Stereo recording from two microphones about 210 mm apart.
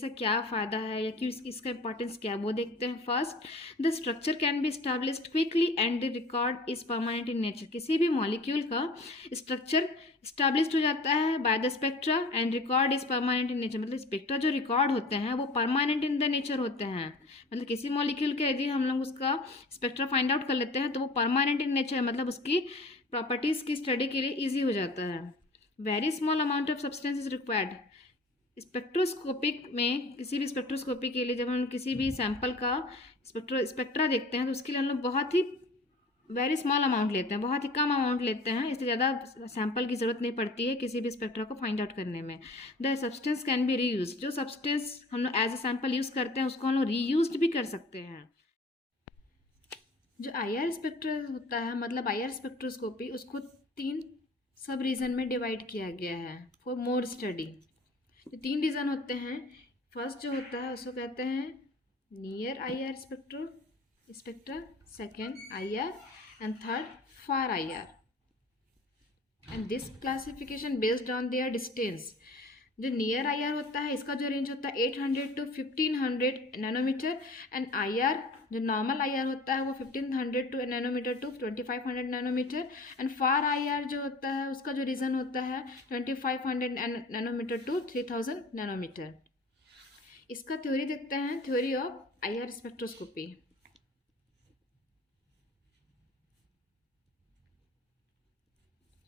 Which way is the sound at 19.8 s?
30° left (ahead or behind).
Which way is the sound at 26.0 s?
30° left (ahead or behind).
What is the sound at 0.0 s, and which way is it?
A woman's voice, 30° left (ahead or behind).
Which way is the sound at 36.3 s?
35° left (ahead or behind).